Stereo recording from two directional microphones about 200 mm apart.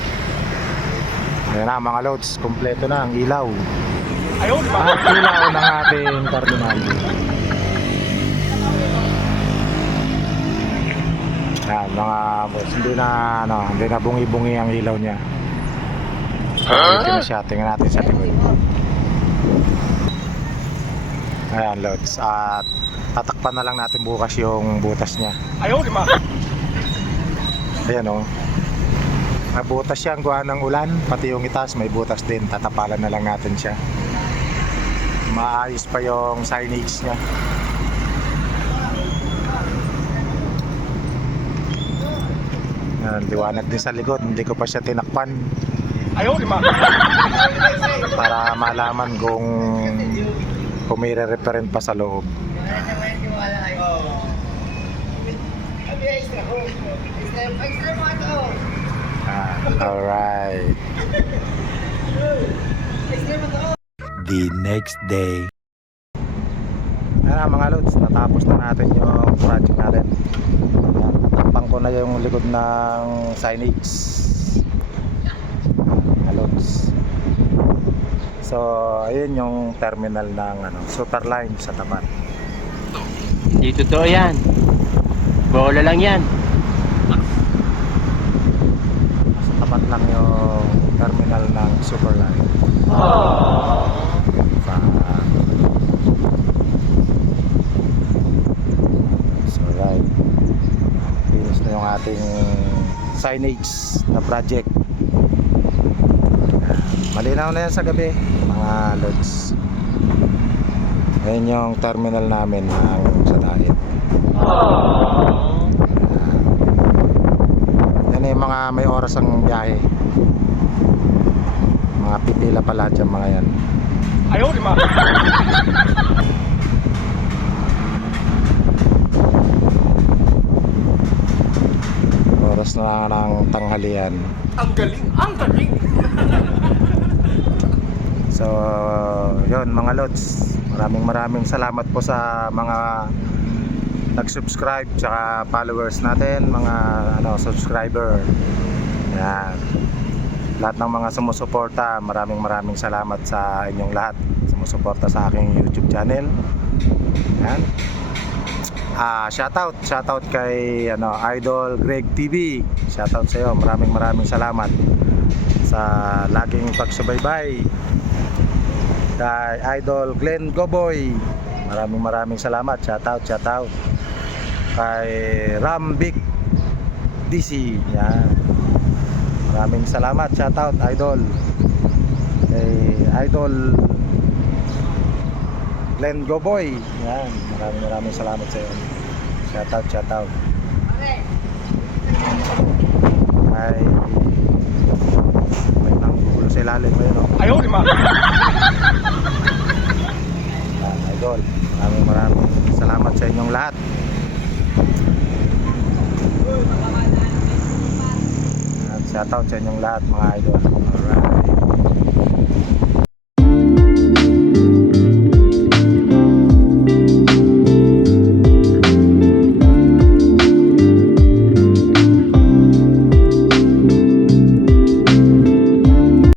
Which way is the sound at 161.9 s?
10° left (ahead or behind).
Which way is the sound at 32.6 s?
15° right (ahead or behind).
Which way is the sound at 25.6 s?
Centre (ahead or behind).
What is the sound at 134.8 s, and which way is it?
Speech, centre (ahead or behind).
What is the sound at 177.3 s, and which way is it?
Speech, 5° right (ahead or behind).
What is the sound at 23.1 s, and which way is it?
Speech, 5° right (ahead or behind).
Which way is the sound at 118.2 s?
25° left (ahead or behind).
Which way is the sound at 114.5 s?
Centre (ahead or behind).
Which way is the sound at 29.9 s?
5° right (ahead or behind).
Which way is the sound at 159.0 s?
5° left (ahead or behind).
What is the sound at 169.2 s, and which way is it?
Speech, 5° right (ahead or behind).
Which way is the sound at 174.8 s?
5° right (ahead or behind).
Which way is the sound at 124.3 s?
Centre (ahead or behind).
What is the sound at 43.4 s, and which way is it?
Speech, 10° right (ahead or behind).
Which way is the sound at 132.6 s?
40° left (ahead or behind).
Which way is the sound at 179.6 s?
10° right (ahead or behind).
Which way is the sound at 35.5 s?
10° right (ahead or behind).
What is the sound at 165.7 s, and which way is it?
Speech, centre (ahead or behind).